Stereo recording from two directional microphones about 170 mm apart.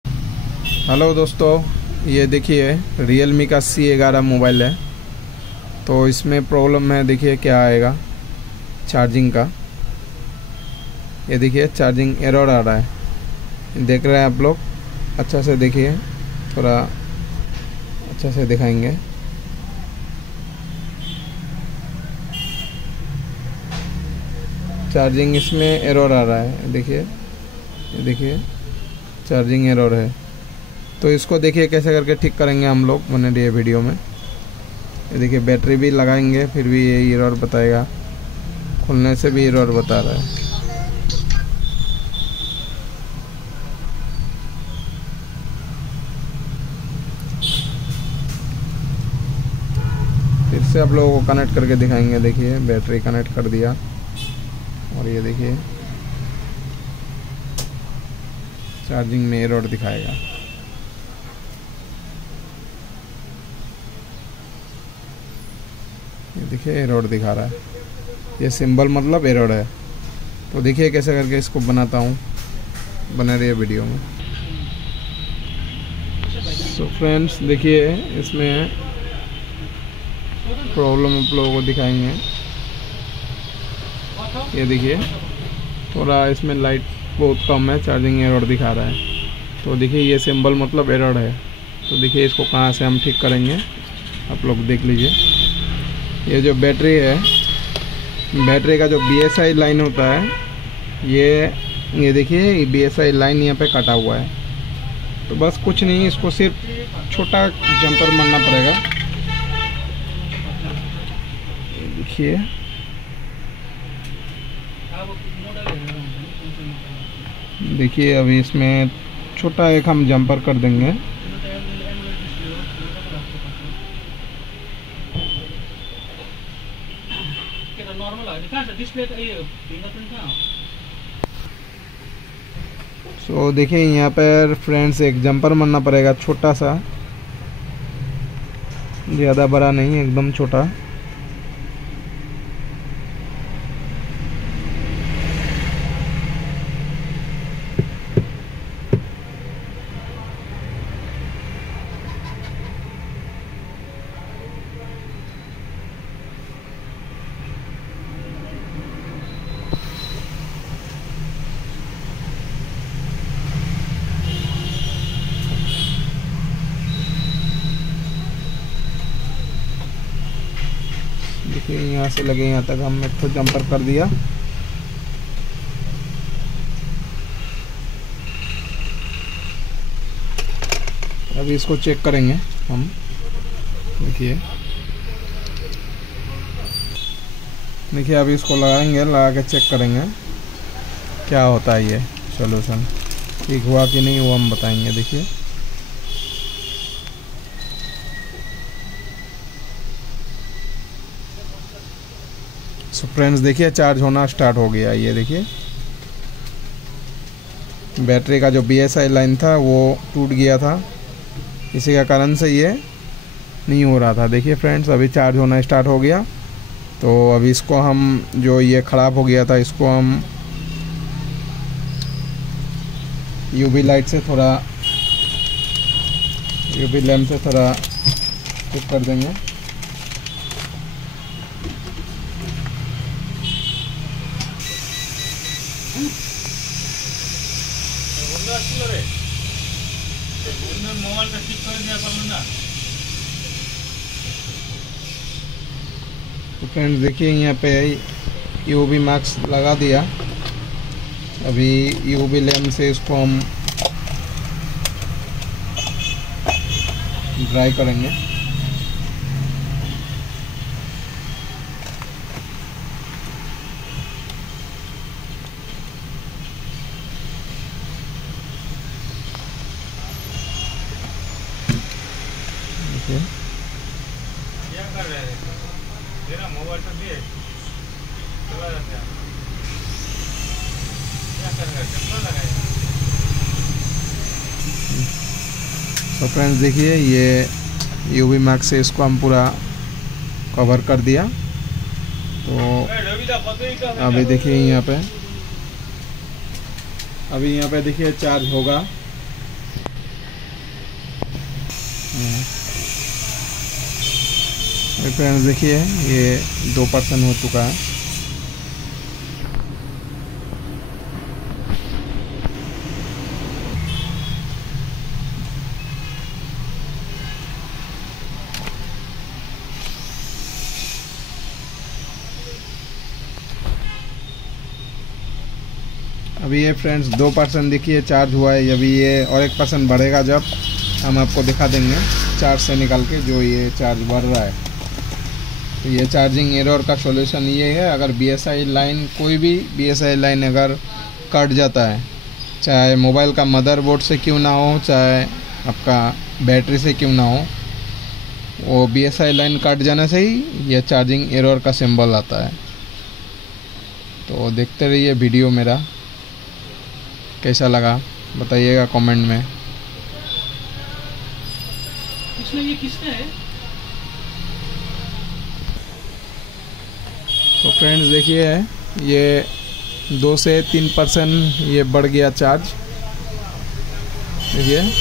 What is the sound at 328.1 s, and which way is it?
Speech, 55° left (ahead or behind).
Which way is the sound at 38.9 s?
80° left.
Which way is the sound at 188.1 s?
70° left (ahead or behind).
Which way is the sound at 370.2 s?
60° left (ahead or behind).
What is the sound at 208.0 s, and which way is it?
Speech, 70° left (ahead or behind).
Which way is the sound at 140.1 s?
10° left (ahead or behind).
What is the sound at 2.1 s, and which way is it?
Speech, 80° left.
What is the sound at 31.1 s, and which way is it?
Speech, 65° left (ahead or behind).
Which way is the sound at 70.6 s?
80° left.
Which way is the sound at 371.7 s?
85° left.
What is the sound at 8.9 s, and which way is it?
Speech, 65° left (ahead or behind).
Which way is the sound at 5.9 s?
80° left.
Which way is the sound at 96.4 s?
55° left (ahead or behind).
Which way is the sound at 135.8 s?
30° left (ahead or behind).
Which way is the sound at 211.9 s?
65° left (ahead or behind).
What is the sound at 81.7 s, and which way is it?
Speech, 50° left (ahead or behind).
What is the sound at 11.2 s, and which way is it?
Speech, 70° left (ahead or behind).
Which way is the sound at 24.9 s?
60° left (ahead or behind).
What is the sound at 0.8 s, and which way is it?
Speech, 70° left (ahead or behind).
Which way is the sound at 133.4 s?
20° left (ahead or behind).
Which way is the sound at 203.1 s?
75° left (ahead or behind).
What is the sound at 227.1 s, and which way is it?
Speech, 60° left (ahead or behind).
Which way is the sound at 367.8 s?
55° left (ahead or behind).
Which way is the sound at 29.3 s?
60° left (ahead or behind).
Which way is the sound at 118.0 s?
45° left (ahead or behind).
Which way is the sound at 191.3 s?
60° left (ahead or behind).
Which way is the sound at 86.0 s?
50° left (ahead or behind).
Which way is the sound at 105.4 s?
45° left (ahead or behind).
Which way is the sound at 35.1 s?
70° left (ahead or behind).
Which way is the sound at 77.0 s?
35° left (ahead or behind).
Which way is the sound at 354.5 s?
45° left (ahead or behind).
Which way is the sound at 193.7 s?
55° left (ahead or behind).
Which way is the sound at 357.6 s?
50° left (ahead or behind).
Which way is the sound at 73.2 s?
75° left (ahead or behind).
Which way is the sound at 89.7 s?
45° left (ahead or behind).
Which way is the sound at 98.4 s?
55° left (ahead or behind).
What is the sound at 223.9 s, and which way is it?
Speech, 55° left (ahead or behind).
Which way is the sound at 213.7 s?
60° left (ahead or behind).